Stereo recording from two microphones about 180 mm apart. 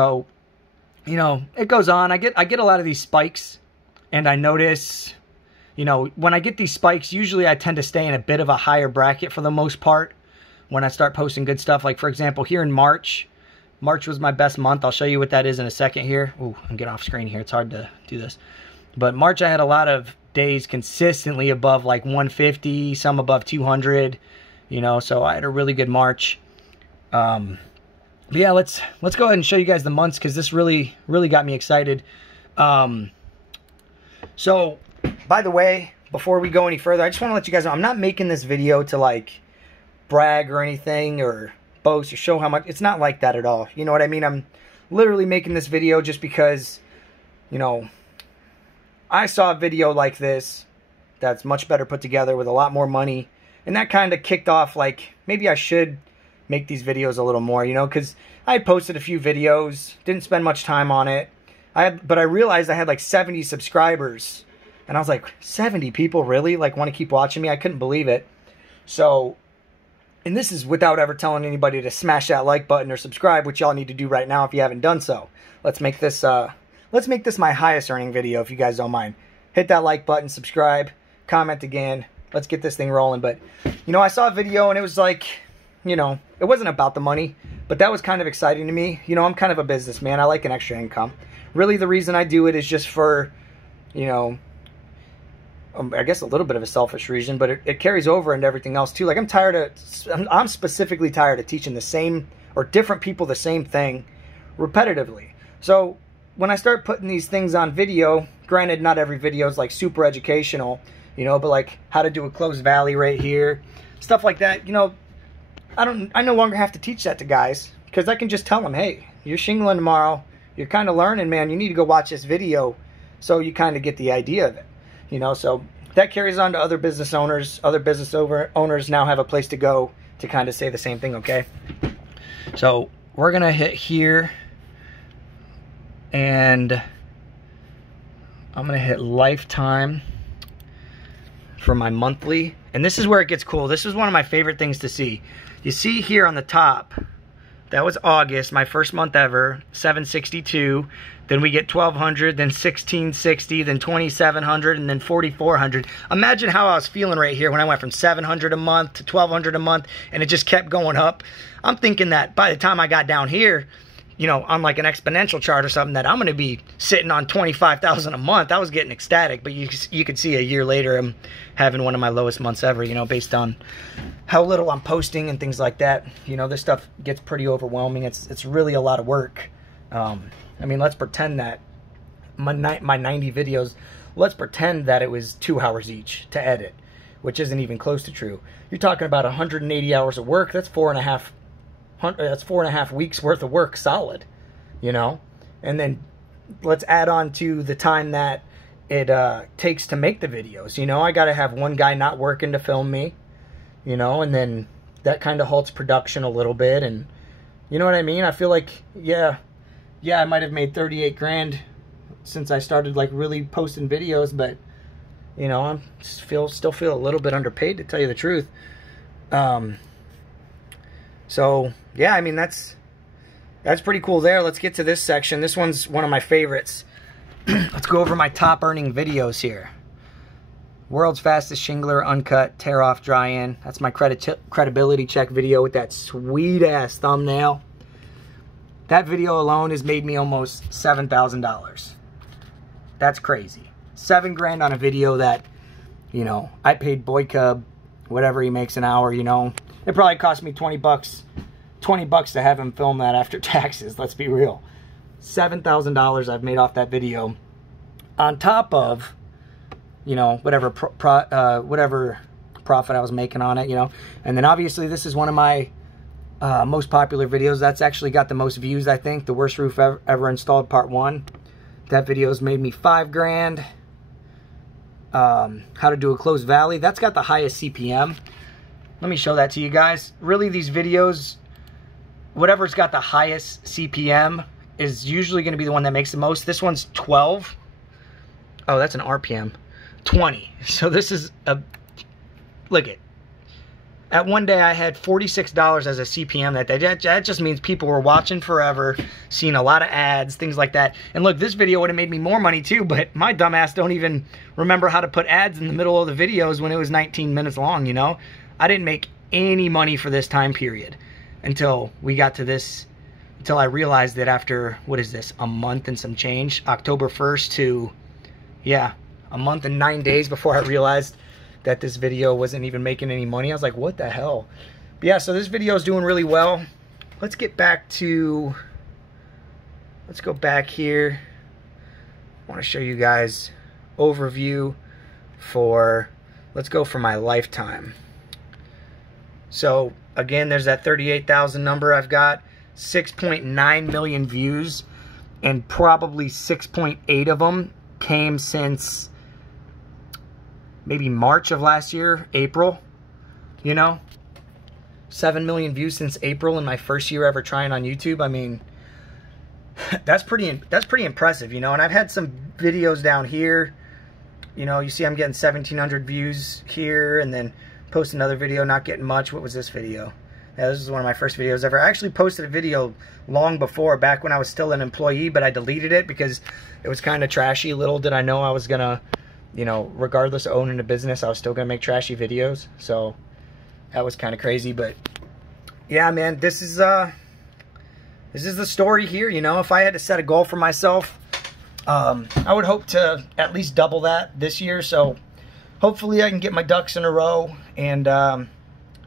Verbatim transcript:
So, you know, it goes on. I get I get a lot of these spikes, and I notice, you know, when I get these spikes, usually I tend to stay in a bit of a higher bracket for the most part when I start posting good stuff. Like, for example, here in March, March was my best month. I'll show you what that is in a second here. Ooh, I'm getting off screen here. It's hard to do this. But March, I had a lot of days consistently above like one fifty, some above two hundred, you know, so I had a really good March. Um, but yeah, let's, let's go ahead and show you guys the months, because this really, really got me excited. Um, so, by the way, before we go any further, I just want to let you guys know, I'm not making this video to like brag or anything or boast or show how much. It's not like that at all. You know what I mean? I'm literally making this video just because, you know, I saw a video like this that's much better put together with a lot more money, and that kind of kicked off like maybe I should make these videos a little more, you know, because I had posted a few videos, didn't spend much time on it, I had, but I realized I had like seventy subscribers, and I was like, seventy people really like want to keep watching me? I couldn't believe it. So, and this is without ever telling anybody to smash that like button or subscribe, which y'all need to do right now if you haven't done so. Let's make this uh let's make this my highest earning video, if you guys don't mind. Hit that like button, subscribe, comment again. Let's get this thing rolling. But, you know, I saw a video and it was like, you know, it wasn't about the money, but that was kind of exciting to me. You know, I'm kind of a businessman. I like an extra income. Really, the reason I do it is just for, you know, um, I guess a little bit of a selfish reason, but it, it carries over into everything else too. Like, I'm tired of, I'm, I'm specifically tired of teaching the same or different people the same thing repetitively. So when I start putting these things on video, granted, not every video is like super educational, you know, but like how to do a closed valley right here, stuff like that, you know, I don't, I no longer have to teach that to guys, because I can just tell them, hey, you're shingling tomorrow, you're kind of learning, man, you need to go watch this video, so you kind of get the idea of it, you know. So that carries on to other business owners. Other business over owners now have a place to go to kind of say the same thing, okay? So we're going to hit here, and I'm going to hit lifetime for my monthly. And this is where it gets cool. This is one of my favorite things to see. You see here on the top, that was August, my first month ever, seven sixty-two. Then we get twelve hundred, then sixteen sixty, then twenty-seven hundred, and then forty-four hundred. Imagine how I was feeling right here when I went from seven hundred a month to twelve hundred a month, and it just kept going up. I'm thinking that by the time I got down here, you know, on like an exponential chart or something, that I'm going to be sitting on twenty-five thousand a month. I was getting ecstatic, but you, you could see a year later I'm having one of my lowest months ever, you know, based on how little I'm posting and things like that. You know, this stuff gets pretty overwhelming. It's, it's really a lot of work. Um, I mean, let's pretend that my, my ninety videos, let's pretend that it was two hours each to edit, which isn't even close to true. You're talking about one hundred eighty hours of work. That's four and a half That's four and a half weeks worth of work solid, you know? And then let's add on to the time that it uh, takes to make the videos. You know, I got to have one guy not working to film me, you know, and then that kind of halts production a little bit. And you know what I mean? I feel like, yeah, yeah, I might have made thirty-eight grand since I started like really posting videos, but you know, I'm feel still feel a little bit underpaid, to tell you the truth. Um, so yeah, I mean, that's, that's pretty cool there. Let's get to this section. This one's one of my favorites. Let's go over my top earning videos here. World's Fastest Shingler, Uncut, Tear Off, Dry In. That's my credi credibility check video with that sweet ass thumbnail. That video alone has made me almost seven thousand dollars. That's crazy. Seven grand on a video that, you know, I paid Boy Cub whatever he makes an hour, you know. It probably cost me twenty bucks, twenty bucks to have him film that after taxes, let's be real. seven thousand dollars I've made off that video, on top of, you know, whatever pro, pro, uh, whatever profit I was making on it, you know. And then obviously this is one of my uh, most popular videos. That's actually got the most views, I think. The Worst Roof Ever, ever Installed Part one. That video's made me five grand. Um, how to do a closed valley. That's got the highest C P M. Let me show that to you guys. Really, these videos, whatever's got the highest C P M is usually going to be the one that makes the most. This one's twelve. Oh, that's an R P M. twenty. So this is a, look at, at one day I had forty-six dollars as a C P M. That, that, that just means people were watching forever, seeing a lot of ads, things like that. And look, this video would have made me more money too, but my dumbass don't even remember how to put ads in the middle of the videos when it was nineteen minutes long, you know? I didn't make any money for this time period until we got to this, until I realized that after, what is this, a month and some change? October first to, yeah, a month and nine days before I realized that this video wasn't even making any money. I was like, what the hell? But yeah, so this video is doing really well. Let's get back to, let's go back here. I want to show you guys overview for, let's go for my lifetime. So again, there's that thirty-eight thousand number I've got, six point nine million views, and probably six point eight of them came since maybe March of last year, April, you know, seven million views since April in my first year ever trying on YouTube. I mean, that's pretty, that's pretty impressive, you know, and I've had some videos down here, you know, you see I'm getting seventeen hundred views here, and then post another video, not getting much. What was this video? Yeah, this is one of my first videos ever. I actually posted a video long before, back when I was still an employee, but I deleted it because it was kind of trashy. Little did I know I was gonna, you know, regardless of owning a business, I was still gonna make trashy videos. So that was kind of crazy. But yeah, man, this is uh this is the story here. You know, if I had to set a goal for myself, um I would hope to at least double that this year. So hopefully I can get my ducks in a row, and um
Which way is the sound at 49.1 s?
10° left (ahead or behind).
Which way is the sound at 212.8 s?
10° right (ahead or behind).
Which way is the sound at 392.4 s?
Centre (ahead or behind).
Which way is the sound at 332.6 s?
20° left (ahead or behind).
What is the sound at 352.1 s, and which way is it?
Speech, 20° left (ahead or behind).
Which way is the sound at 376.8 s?
Centre (ahead or behind).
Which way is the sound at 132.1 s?
30° left (ahead or behind).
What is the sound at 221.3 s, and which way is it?
Speech, 25° left (ahead or behind).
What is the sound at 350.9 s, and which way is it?
Speech, 20° left (ahead or behind).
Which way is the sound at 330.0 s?
10° left (ahead or behind).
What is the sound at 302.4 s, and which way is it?
Speech, 15° left (ahead or behind).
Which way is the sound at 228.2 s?
5° right (ahead or behind).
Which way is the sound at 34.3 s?
35° left (ahead or behind).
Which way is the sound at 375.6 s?
20° left (ahead or behind).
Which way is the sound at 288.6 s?
20° left (ahead or behind).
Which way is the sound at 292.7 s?
30° left (ahead or behind).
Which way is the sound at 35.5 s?
20° left (ahead or behind).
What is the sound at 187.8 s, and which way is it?
Speech, 10° right (ahead or behind).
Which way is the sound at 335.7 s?
10° left (ahead or behind).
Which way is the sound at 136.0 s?
35° left (ahead or behind).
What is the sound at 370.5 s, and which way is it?
Speech, 20° left (ahead or behind).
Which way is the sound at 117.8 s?
10° left (ahead or behind).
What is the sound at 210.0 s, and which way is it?
A man's voice, 5° right (ahead or behind).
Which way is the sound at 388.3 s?
25° left (ahead or behind).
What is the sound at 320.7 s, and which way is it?
Speech, centre (ahead or behind).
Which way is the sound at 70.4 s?
10° left (ahead or behind).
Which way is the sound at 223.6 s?
10° left (ahead or behind).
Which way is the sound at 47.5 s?
10° left (ahead or behind).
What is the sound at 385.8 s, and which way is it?
A man's voice, 20° left (ahead or behind).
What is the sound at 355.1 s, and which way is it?
Speech, centre (ahead or behind).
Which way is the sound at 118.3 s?
10° left (ahead or behind).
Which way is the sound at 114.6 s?
15° left (ahead or behind).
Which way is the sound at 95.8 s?
15° left (ahead or behind).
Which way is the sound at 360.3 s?
20° left (ahead or behind).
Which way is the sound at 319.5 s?
20° left (ahead or behind).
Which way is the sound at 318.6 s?
20° left (ahead or behind).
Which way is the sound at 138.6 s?
40° left (ahead or behind).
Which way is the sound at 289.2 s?
20° left (ahead or behind).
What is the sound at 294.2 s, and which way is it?
A man's voice, 30° left (ahead or behind).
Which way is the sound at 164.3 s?
10° left (ahead or behind).